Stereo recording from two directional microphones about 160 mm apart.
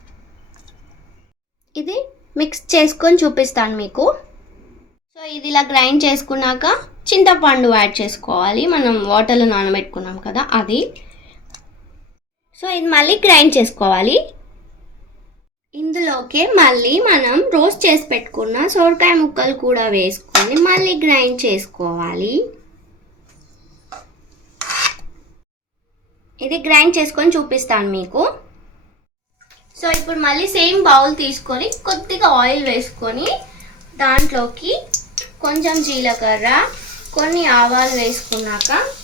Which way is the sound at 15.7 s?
55° right (ahead or behind).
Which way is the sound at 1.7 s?
20° left (ahead or behind).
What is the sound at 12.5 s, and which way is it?
A woman's voice, 15° left (ahead or behind).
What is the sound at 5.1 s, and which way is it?
A woman's voice, 30° left (ahead or behind).